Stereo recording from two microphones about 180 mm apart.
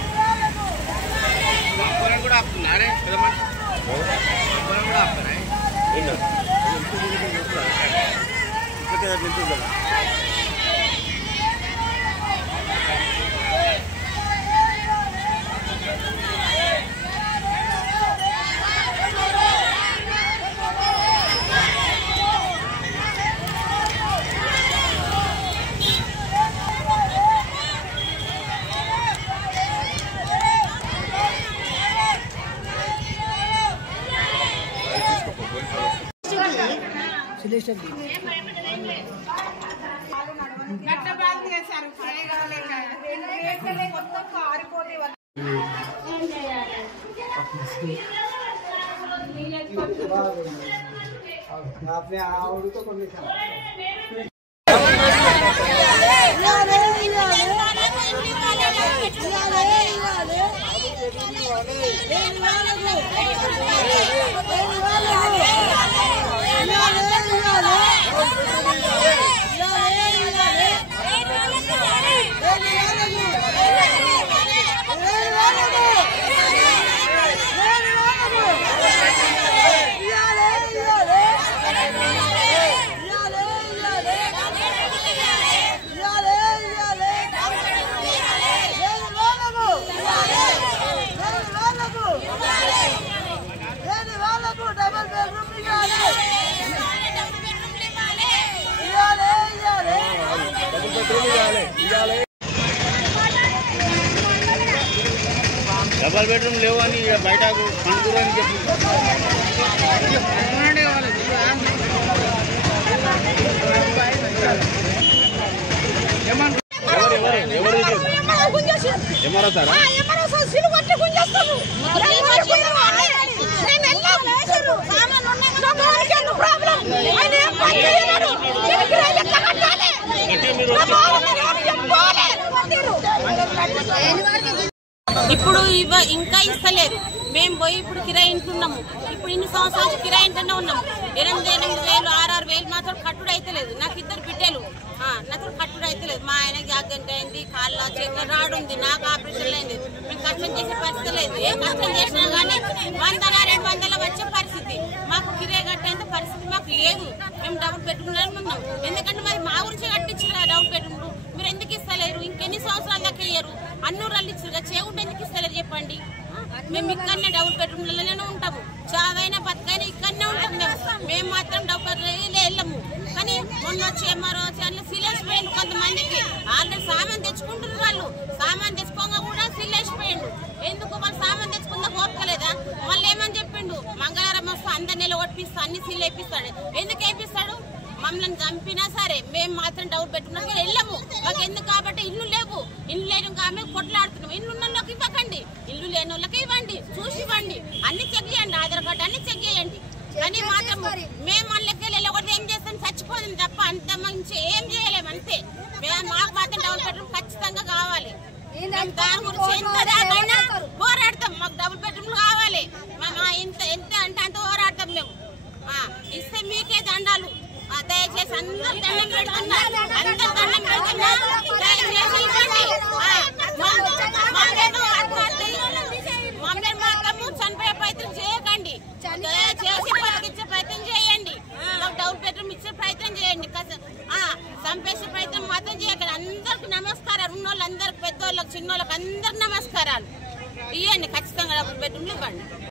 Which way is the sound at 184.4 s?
30° left (ahead or behind).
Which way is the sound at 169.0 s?
30° left (ahead or behind).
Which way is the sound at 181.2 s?
25° left (ahead or behind).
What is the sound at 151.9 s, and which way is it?
Speech, 30° left (ahead or behind).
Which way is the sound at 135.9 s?
35° left (ahead or behind).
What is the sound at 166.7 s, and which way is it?
Speech, 30° left (ahead or behind).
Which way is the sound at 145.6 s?
30° left (ahead or behind).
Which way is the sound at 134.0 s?
50° right (ahead or behind).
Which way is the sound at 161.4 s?
30° left (ahead or behind).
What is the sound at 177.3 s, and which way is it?
Vehicle, 30° left (ahead or behind).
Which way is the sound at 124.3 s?
15° left (ahead or behind).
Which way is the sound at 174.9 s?
30° left (ahead or behind).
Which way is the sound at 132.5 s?
15° left (ahead or behind).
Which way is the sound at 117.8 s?
10° right (ahead or behind).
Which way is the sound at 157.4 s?
35° left (ahead or behind).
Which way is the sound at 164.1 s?
30° left (ahead or behind).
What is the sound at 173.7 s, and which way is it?
Speech, 30° left (ahead or behind).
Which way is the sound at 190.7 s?
25° left (ahead or behind).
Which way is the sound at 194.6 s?
30° left (ahead or behind).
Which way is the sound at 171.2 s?
35° left (ahead or behind).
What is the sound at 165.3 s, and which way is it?
Vehicle, 30° left (ahead or behind).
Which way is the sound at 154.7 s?
35° left (ahead or behind).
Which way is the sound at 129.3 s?
10° right (ahead or behind).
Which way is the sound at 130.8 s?
10° right (ahead or behind).